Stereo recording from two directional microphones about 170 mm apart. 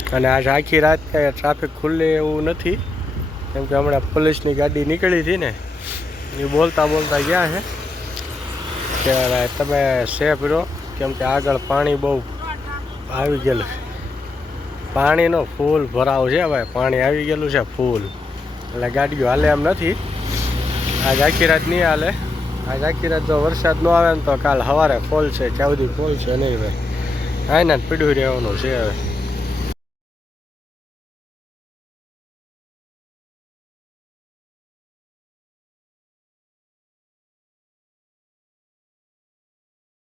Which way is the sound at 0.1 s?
5° right (ahead or behind).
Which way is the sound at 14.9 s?
5° right (ahead or behind).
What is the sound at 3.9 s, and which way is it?
Speech, 20° right (ahead or behind).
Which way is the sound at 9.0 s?
Centre (ahead or behind).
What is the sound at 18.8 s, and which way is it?
Speech, 5° right (ahead or behind).